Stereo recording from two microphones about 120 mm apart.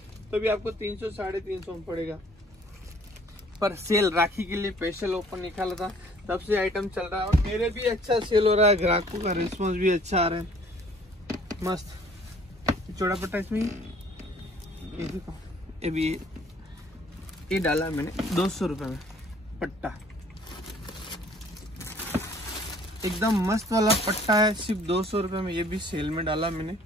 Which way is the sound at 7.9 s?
40° right (ahead or behind).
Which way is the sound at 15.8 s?
60° right (ahead or behind).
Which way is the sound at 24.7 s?
60° right (ahead or behind).